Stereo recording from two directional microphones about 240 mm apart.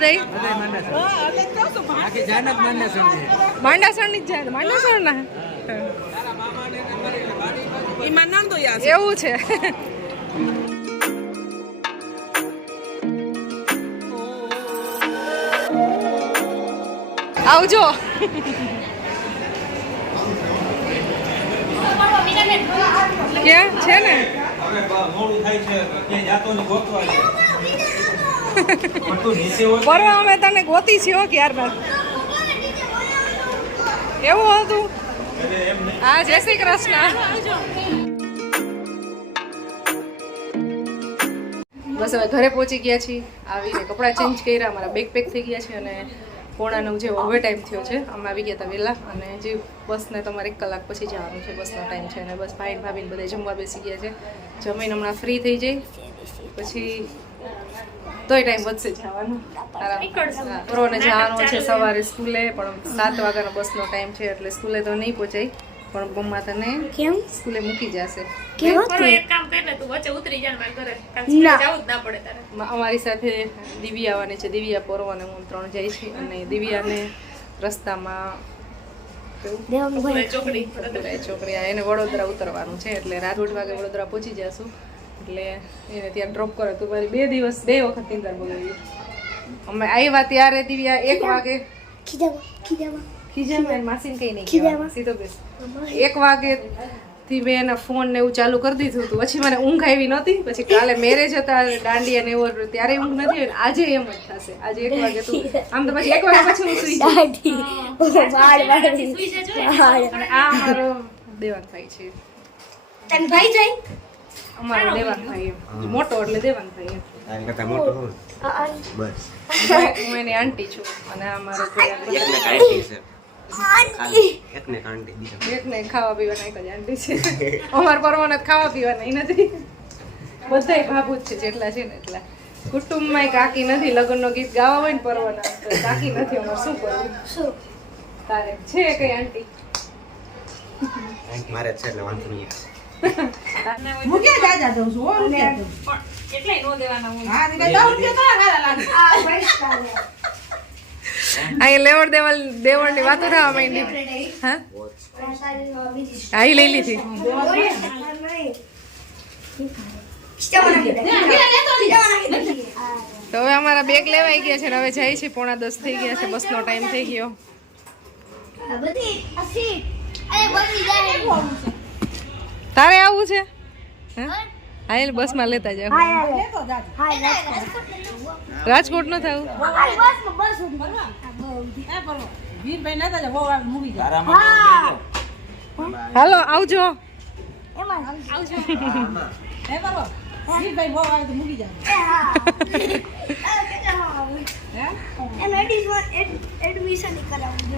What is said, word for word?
માંડાસણ ની જાય માંડાસણ ના એવું છે. આવજો. ક્યાં છે ને પર અમે તને ગોતી છીએ ક્યારના એવું હતું. હા જય શ્રી કૃષ્ણ. બસ હવે ઘરે પહોંચી ગયા છીએ. આવીને કપડાં ચેન્જ કર્યા, મારા બેગ પેક થઈ ગયા છે અને પોણા નવ જેવો હવે ટાઈમ થયો છે. અમે આવી ગયા હતા વહેલા અને જે બસને તમારે એક કલાક પછી જવાનું છે, બસનો ટાઈમ છે. અને બસ ભાઈ ભાભીને બધા જમવા બેસી ગયા છે. જમીને હમણાં ફ્રી થઈ જાય પછી તોય ટાઈમ વધશે જવાનું. પ્રોને જવાનું છે સવારે સ્કૂલે, પણ સાત વાગ્યાનો બસનો ટાઈમ છે એટલે સ્કૂલે તો નહીં પહોંચાય, પણ મમ્મા તને કેમ સ્કૂલે મૂકી જશે. અમારી સાથે દિવ્યા આવવાની છે. દિવ્યા પોરો અને હું ત્રણ જાય છે અને દિવ્યાને રસ્તામાં ચોકડી એને વડોદરા ઉતરવાનું છે એટલે રાત દોઢ વાગે વડોદરા પહોંચી જશું. એટલે એને ત્યાં ડ્રોપ કરે તો મારી બે દિવસ બે વખત નીંદર બગડી. અમે આવ્યા ત્યારે દિવ્યા એક વાગે ખીજામાં માસીને કઈ નહીં સીધો બેસ એક વાગે થી મેં એના ફોન ને એવું ચાલુ કરી દીધું હતું. પછી મને ઊંઘ આવી નહોતી. પછી કાલે મેરેજ હતા દાંડિયા ને એવો ત્યારે ઊંઘ નથી આવી. આજે એમ જ થશે. આજે એક વાગે તું આમ તો પછી એક વાગે પછી હું સુઈ જાઉં. આ અમારો દેવાન ભાઈ છે. તને ભાઈ જાય અમારો દેવાન ભાઈ મોટો એટલે દેવાન ભાઈ બસ. હું એની આંટી છું અને અમારો એકને ખાવા પીવાના એક જ આંટી છે. અમારા પરવાના ખાવા પીવાના નથી, બધાય ભાભુ જ છે જેટલા છે ને એટલા. કુટુંબમાં કાકી નથી. લગ્નનો ગીત ગાવા હોય ને પરવાના કાકી નથી. અમારે શું કરવું? તારે છે કઈ આંટી? મારે છે એટલે વાંધો નહીં. મૂક્યા દાદા દઉં છું હો એટલે નો દેવાના હું. હા દસ રૂપિયા તો ગાલા લાગે. આ પૈસા લે અહીં લેવડ દેવલ દેવળ ની વાતો થવા માંડી. હા હા લઈ લીધી. તો હવે અમારા બેગ લેવાઈ ગયા છે ને હવે જાય છે. પોણા દસ થઈ ગયા છે, બસ નો ટાઈમ થઈ ગયો. તારે આવું છે? હા બસ માં લેતા જાવ. રાજકોટ ન થવું હાલો આવજો.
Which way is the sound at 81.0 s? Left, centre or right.
Centre.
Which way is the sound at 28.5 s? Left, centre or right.
Centre.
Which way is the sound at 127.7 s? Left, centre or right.
Centre.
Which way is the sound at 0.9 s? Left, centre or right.
Left.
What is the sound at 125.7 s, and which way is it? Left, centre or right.
A woman's voice, centre.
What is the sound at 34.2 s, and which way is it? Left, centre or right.
A woman's voice, centre.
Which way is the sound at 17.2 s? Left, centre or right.
Centre.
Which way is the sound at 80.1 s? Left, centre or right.
Left.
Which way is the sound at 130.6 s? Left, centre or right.
Centre.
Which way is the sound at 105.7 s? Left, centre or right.
Centre.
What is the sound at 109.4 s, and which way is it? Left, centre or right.
A woman's voice, left.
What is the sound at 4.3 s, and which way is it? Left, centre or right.
A woman's voice, centre.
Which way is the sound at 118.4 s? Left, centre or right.
Centre.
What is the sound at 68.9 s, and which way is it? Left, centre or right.
A woman's voice, left.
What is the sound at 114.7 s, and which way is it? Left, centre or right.
A woman's voice, centre.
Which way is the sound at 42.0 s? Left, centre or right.
Centre.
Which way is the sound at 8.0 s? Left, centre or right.
Left.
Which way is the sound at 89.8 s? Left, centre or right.
Centre.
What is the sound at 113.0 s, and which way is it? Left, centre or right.
A woman's voice, left.